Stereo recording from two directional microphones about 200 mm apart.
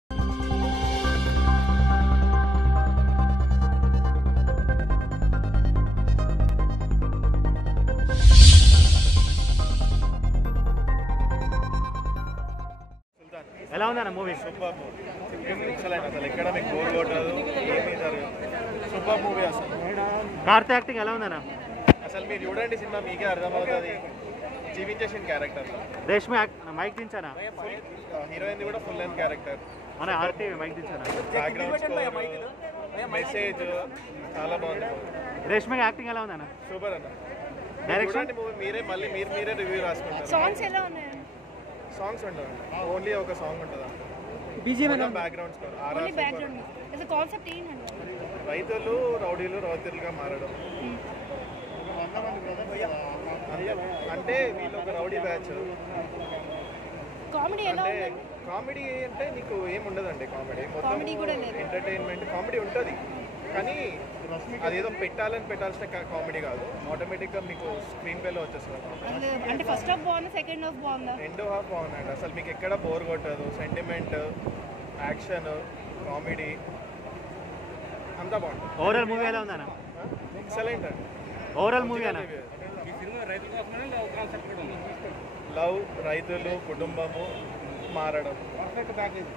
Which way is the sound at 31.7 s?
20° left (ahead or behind).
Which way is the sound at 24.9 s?
5° left (ahead or behind).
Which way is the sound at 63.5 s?
5° right (ahead or behind).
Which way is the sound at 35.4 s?
5° left (ahead or behind).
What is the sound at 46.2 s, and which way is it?
Speech, 40° right (ahead or behind).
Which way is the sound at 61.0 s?
40° right (ahead or behind).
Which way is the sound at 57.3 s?
40° right (ahead or behind).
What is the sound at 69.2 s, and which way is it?
Speech, 40° right (ahead or behind).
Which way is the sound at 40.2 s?
35° right (ahead or behind).